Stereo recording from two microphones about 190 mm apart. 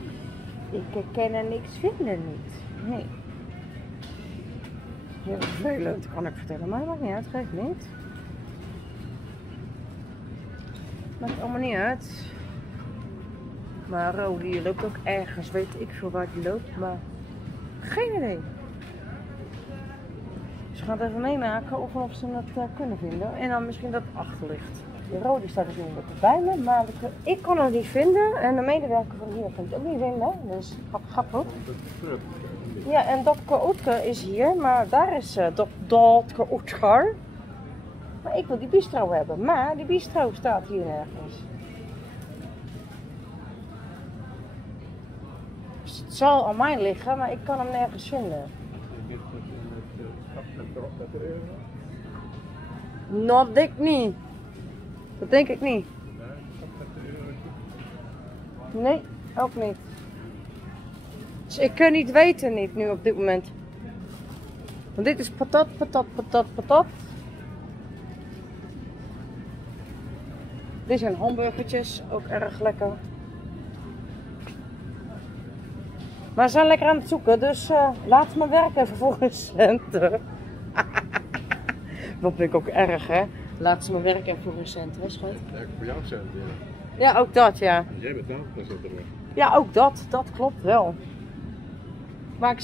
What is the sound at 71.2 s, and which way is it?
Speech, 30° right (ahead or behind).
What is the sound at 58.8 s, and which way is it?
Speech, 5° left (ahead or behind).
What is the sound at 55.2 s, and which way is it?
Speech, 5° right (ahead or behind).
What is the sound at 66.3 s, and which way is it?
Speech, centre (ahead or behind).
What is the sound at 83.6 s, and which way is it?
Speech, 20° left (ahead or behind).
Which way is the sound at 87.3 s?
5° right (ahead or behind).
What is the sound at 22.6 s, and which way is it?
Speech, 20° left (ahead or behind).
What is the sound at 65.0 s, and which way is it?
Speech, 5° right (ahead or behind).